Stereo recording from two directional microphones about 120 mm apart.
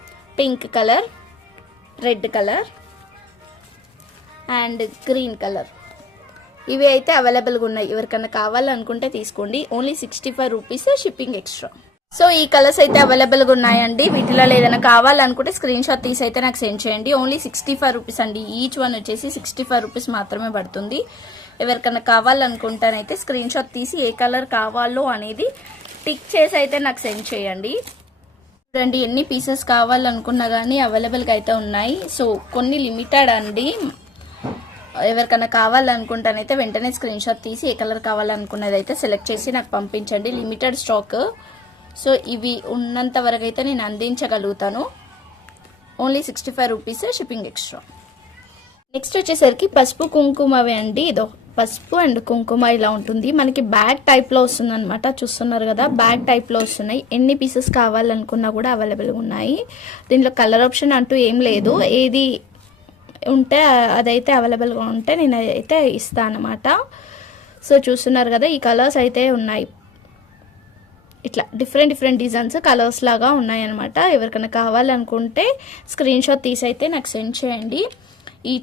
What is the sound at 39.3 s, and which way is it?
A woman's voice, 30° left (ahead or behind).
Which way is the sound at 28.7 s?
30° left (ahead or behind).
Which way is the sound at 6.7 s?
30° left (ahead or behind).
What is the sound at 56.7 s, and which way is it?
Speech, 90° left.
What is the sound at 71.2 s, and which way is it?
A woman's voice, 75° left (ahead or behind).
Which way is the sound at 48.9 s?
40° left (ahead or behind).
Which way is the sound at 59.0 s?
90° left.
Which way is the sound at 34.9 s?
35° left (ahead or behind).